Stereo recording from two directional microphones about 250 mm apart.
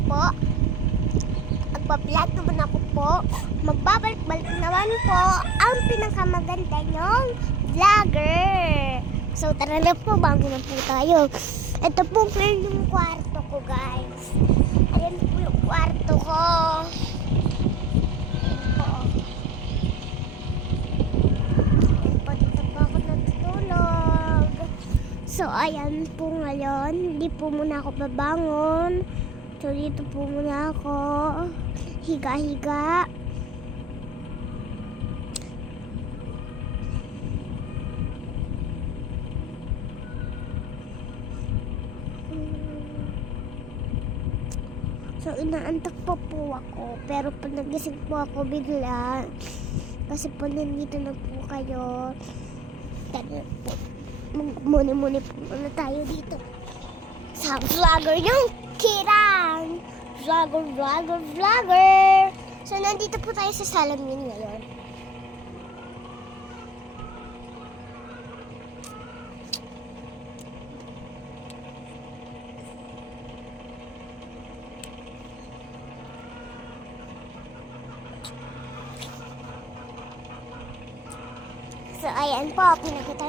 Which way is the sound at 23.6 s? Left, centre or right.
Centre.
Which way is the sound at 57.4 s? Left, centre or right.
Centre.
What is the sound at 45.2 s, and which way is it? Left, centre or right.
Speech, centre.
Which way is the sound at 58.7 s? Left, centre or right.
Centre.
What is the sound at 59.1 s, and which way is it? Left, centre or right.
Child singing, centre.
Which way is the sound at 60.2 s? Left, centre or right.
Right.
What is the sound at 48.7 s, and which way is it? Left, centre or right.
A woman's voice, centre.